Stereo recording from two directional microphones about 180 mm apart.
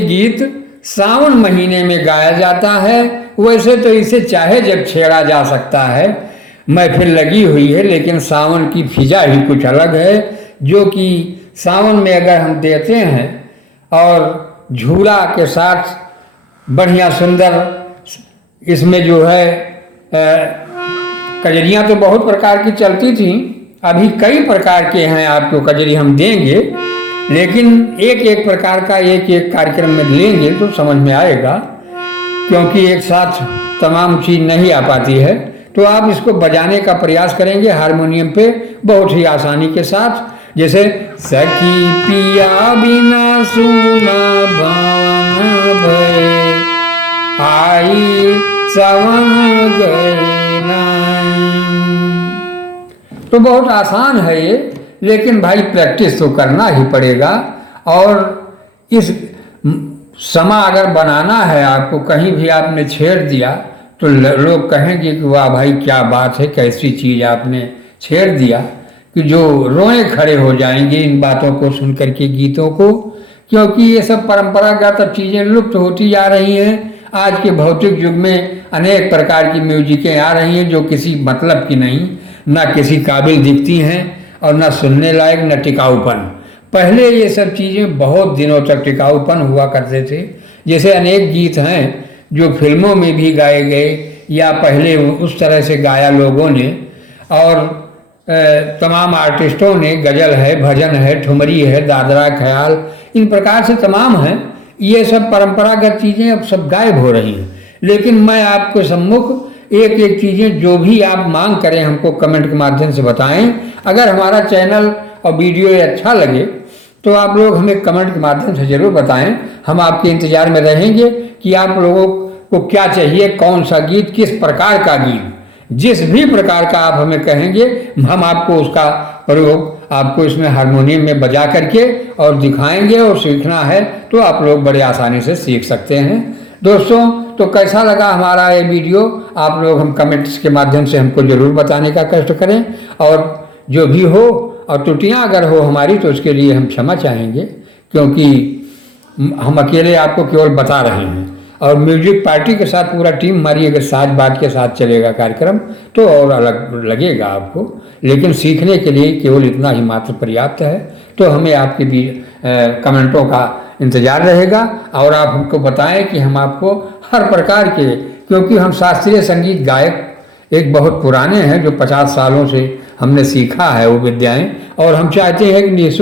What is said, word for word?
गीत सावन महीने में गाया जाता है। वैसे तो इसे चाहे जब छेड़ा जा सकता है, महफिल लगी हुई है, लेकिन सावन की फिजा ही कुछ अलग है, जो कि सावन में अगर हम देते हैं और झूला के साथ बढ़िया सुंदर इसमें जो है कजरियाँ तो बहुत प्रकार की चलती थी, अभी कई प्रकार के हैं, आपको कजरी हम देंगे, लेकिन एक एक प्रकार का एक एक कार्यक्रम में लेंगे तो समझ में आएगा, क्योंकि एक साथ तमाम चीज़ नहीं आ पाती है। तो आप इसको बजाने का प्रयास करेंगे हारमोनियम पे बहुत ही आसानी के साथ, जैसे सखी पिया बिना सुना भावना भय आई सवन गए। तो बहुत आसान है ये, लेकिन भाई प्रैक्टिस तो करना ही पड़ेगा। और इस समा अगर बनाना है आपको, कहीं भी आपने छेड़ दिया तो लोग कहेंगे कि वाह भाई क्या बात है, कैसी चीज़ आपने छेड़ दिया, कि जो रोए खड़े हो जाएंगे इन बातों को सुन करके, गीतों को, क्योंकि ये सब परंपरागत अब चीज़ें लुप्त होती जा रही हैं। आज के भौतिक युग में अनेक प्रकार की म्यूजिकें आ रही हैं जो किसी मतलब की नहीं, ना किसी काबिल दिखती हैं और ना सुनने लायक, न टिकाऊपन। पहले ये सब चीज़ें बहुत दिनों तक टिकाऊपन हुआ करते थे। जैसे अनेक गीत हैं जो फिल्मों में भी गाए गए या पहले उस तरह से गाया लोगों ने, और तमाम आर्टिस्टों ने, गज़ल है, भजन है, ठुमरी है, दादरा ख्याल, इन प्रकार से तमाम हैं। ये सब परंपरागत चीज़ें अब सब गायब हो रही हैं। लेकिन मैं आपको सम्मुख एक एक चीज़ें जो भी आप मांग करें हमको कमेंट के माध्यम से बताएं। अगर हमारा चैनल और वीडियो अच्छा लगे तो आप लोग हमें कमेंट के माध्यम से ज़रूर बताएं। हम आपके इंतज़ार में रहेंगे कि आप लोगों को क्या चाहिए, कौन सा गीत, किस प्रकार का गीत, जिस भी प्रकार का आप हमें कहेंगे हम आपको उसका प्रयोग आपको इसमें हारमोनियम में बजा करके और दिखाएंगे। और सीखना है तो आप लोग बड़े आसानी से सीख सकते हैं। दोस्तों, तो कैसा लगा हमारा ये वीडियो, आप लोग हम कमेंट्स के माध्यम से हमको ज़रूर बताने का कष्ट करें। और जो भी हो और त्रुटियाँ अगर हो हमारी तो उसके लिए हम क्षमा चाहेंगे, क्योंकि हम अकेले आपको केवल बता रहे हैं। और म्यूजिक पार्टी के साथ पूरा टीम हमारी अगर साज बात के साथ चलेगा कार्यक्रम तो और अलग लगेगा आपको, लेकिन सीखने के लिए केवल इतना ही मात्र पर्याप्त है। तो हमें आपके भी कमेंटों का इंतज़ार रहेगा और आप हमको बताएं कि हम आपको हर प्रकार के, क्योंकि हम शास्त्रीय संगीत गायक एक बहुत पुराने हैं जो पचास सालों से हमने सीखा है वो विद्याएं, और हम चाहते हैं कि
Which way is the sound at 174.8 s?
35° left (ahead or behind).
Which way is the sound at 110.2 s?
45° left (ahead or behind).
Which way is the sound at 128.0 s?
40° left (ahead or behind).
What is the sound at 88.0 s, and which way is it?
A man's voice, 40° left (ahead or behind).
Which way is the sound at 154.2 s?
30° left (ahead or behind).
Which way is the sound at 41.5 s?
15° left (ahead or behind).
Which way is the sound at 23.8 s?
35° left (ahead or behind).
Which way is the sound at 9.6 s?
40° left (ahead or behind).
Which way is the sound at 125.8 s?
40° left (ahead or behind).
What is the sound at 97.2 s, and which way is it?
A man's voice, 55° left (ahead or behind).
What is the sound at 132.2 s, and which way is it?
A man's voice, 35° left (ahead or behind).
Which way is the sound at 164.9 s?
30° left (ahead or behind).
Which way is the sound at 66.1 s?
35° left (ahead or behind).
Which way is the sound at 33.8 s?
35° left (ahead or behind).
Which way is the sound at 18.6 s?
40° left (ahead or behind).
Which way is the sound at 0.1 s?
40° left (ahead or behind).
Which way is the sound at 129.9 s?
45° left (ahead or behind).